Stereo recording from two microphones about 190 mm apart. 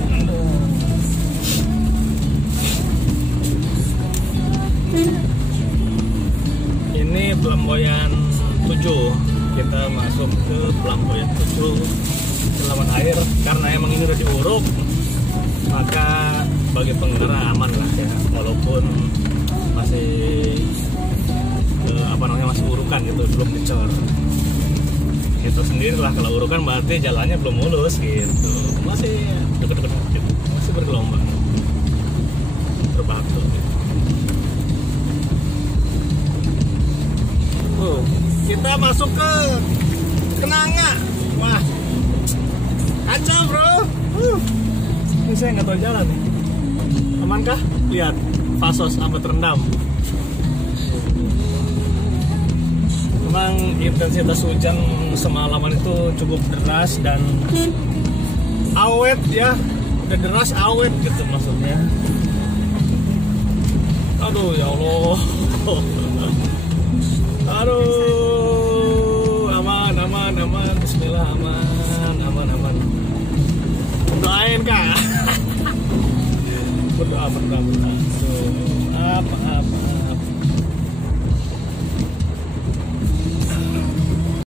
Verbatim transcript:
Ini Pelamboyan tujuh. Kita masuk ke Pelamboyan tujuh Selamat Air. Karena emang ini udah diuruk, maka bagi pengendara aman lah ya, walaupun masih eh, apa namanya masih urukan gitu, belum dicor. Itu sendiri lah, kalau urukan berarti jalannya belum mulus gitu, masih deket-deket gitu, masih bergelombang, berbatu gitu. Oh, kita masuk ke Kenanga. Wah, kacau bro. Uh, ini saya nggak tahu jalan nih. Amankah? Lihat, Fasos sampai terendam. Memang intensitas hujan semalaman itu cukup deras dan awet ya, udah deras awet gitu maksudnya. Aduh ya Allah. Aduh, aman aman aman, Bismillah, aman aman aman. Doain kak. Berdoa berdoa berdoa. Apa apa.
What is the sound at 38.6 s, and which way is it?
Speech, 30° left (ahead or behind).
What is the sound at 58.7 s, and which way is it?
Speech, 35° left (ahead or behind).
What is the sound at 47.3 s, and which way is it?
Speech, 30° left (ahead or behind).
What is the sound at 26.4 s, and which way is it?
Speech, 30° left (ahead or behind).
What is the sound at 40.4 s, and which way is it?
Speech, 35° left (ahead or behind).